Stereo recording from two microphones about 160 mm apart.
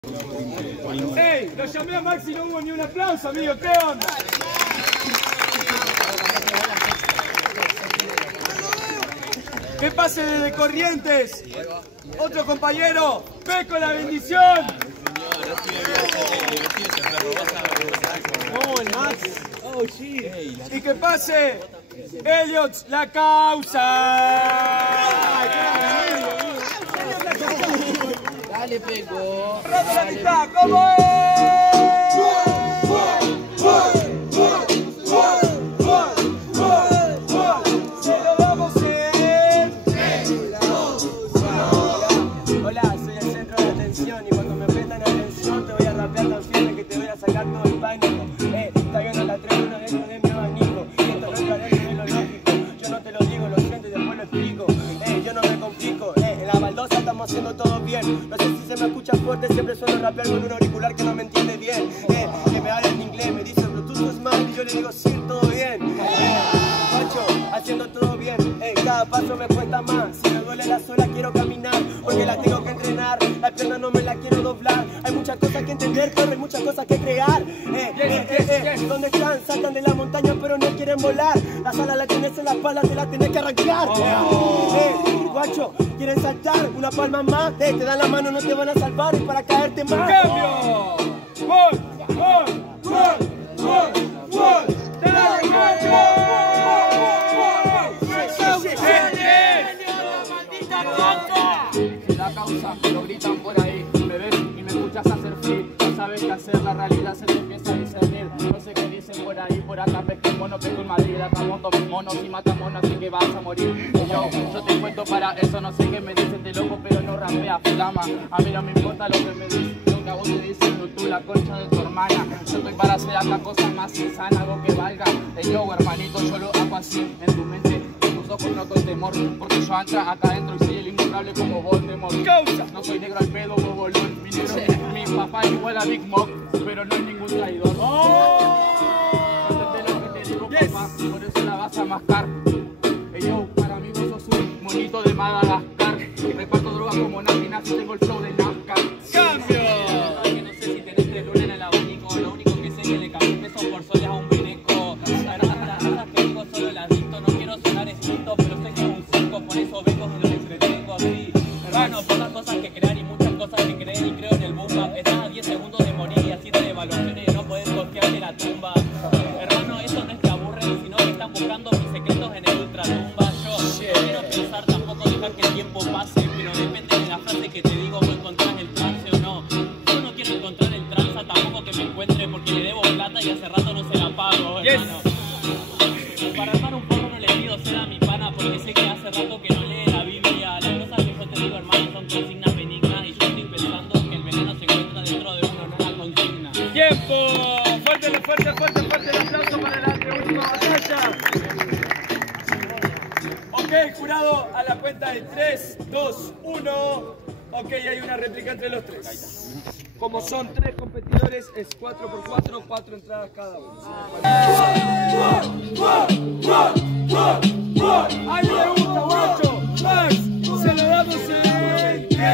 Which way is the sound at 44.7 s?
10° left (ahead or behind).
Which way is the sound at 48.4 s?
15° left (ahead or behind).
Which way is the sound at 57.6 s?
15° left (ahead or behind).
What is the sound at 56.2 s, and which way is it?
Music, 40° left (ahead or behind).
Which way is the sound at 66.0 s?
45° right (ahead or behind).